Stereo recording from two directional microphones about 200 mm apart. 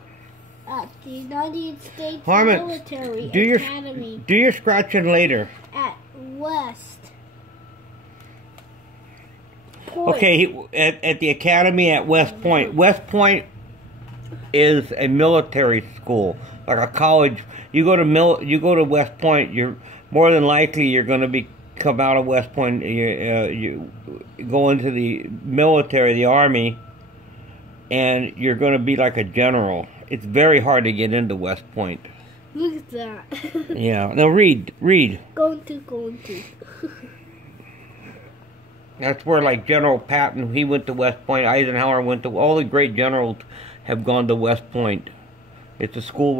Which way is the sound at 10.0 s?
40° right (ahead or behind).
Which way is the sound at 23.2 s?
40° right (ahead or behind).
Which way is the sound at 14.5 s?
30° right (ahead or behind).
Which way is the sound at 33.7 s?
40° right (ahead or behind).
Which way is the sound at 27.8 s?
35° right (ahead or behind).